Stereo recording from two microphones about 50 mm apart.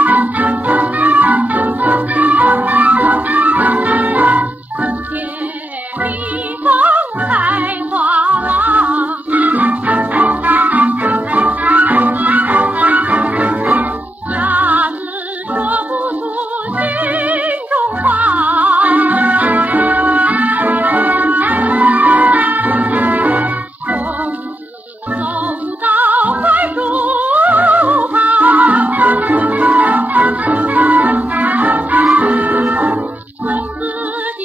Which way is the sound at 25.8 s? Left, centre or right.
Right.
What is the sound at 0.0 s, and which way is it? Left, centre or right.
Music, right.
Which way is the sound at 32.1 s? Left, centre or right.
Right.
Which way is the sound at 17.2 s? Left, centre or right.
Right.